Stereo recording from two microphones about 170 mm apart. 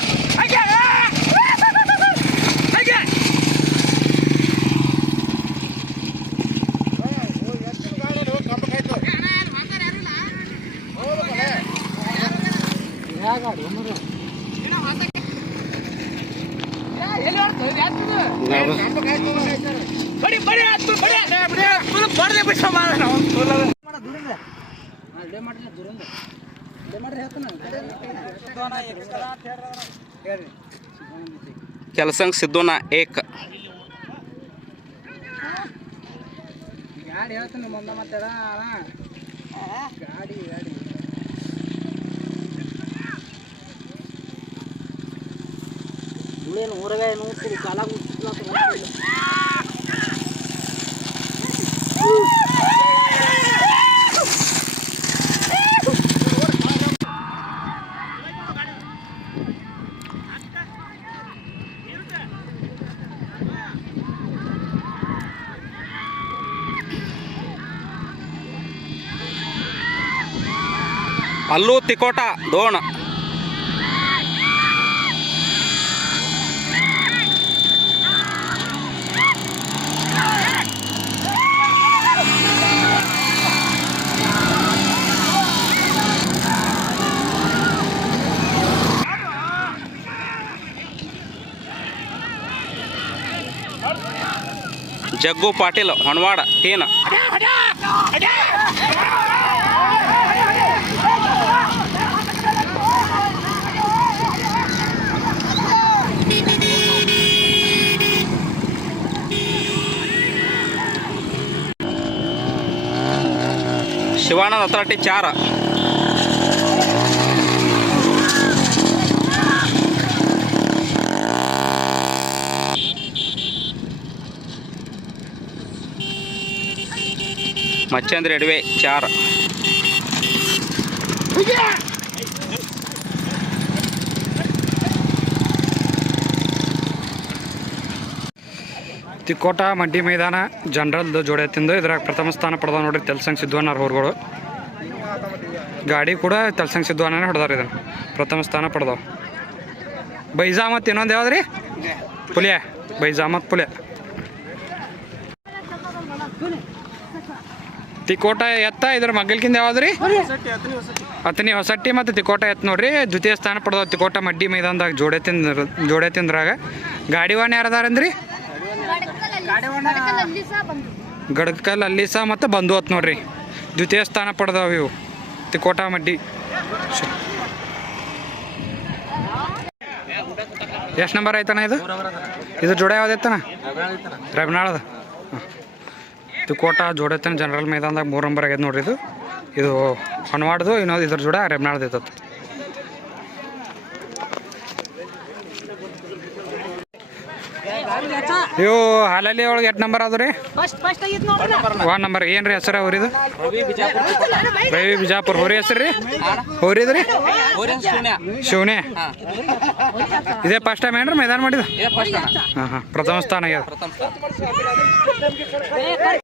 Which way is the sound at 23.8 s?
45° left (ahead or behind).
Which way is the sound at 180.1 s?
80° right.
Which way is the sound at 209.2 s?
45° left (ahead or behind).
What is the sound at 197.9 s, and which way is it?
Speech, centre (ahead or behind).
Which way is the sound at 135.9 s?
15° left (ahead or behind).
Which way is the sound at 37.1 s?
70° left (ahead or behind).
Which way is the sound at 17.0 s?
20° left (ahead or behind).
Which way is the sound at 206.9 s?
50° left (ahead or behind).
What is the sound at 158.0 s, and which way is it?
Speech, 5° right (ahead or behind).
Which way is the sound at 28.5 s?
15° left (ahead or behind).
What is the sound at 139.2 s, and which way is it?
Speech, centre (ahead or behind).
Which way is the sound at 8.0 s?
30° left (ahead or behind).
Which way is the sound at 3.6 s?
80° left.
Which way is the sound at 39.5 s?
30° left (ahead or behind).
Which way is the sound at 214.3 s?
45° left (ahead or behind).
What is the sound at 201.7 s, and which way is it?
Speech, 5° right (ahead or behind).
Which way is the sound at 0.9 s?
60° left (ahead or behind).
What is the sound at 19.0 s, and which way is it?
Vehicle, 55° left (ahead or behind).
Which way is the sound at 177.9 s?
45° right (ahead or behind).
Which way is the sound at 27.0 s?
70° left (ahead or behind).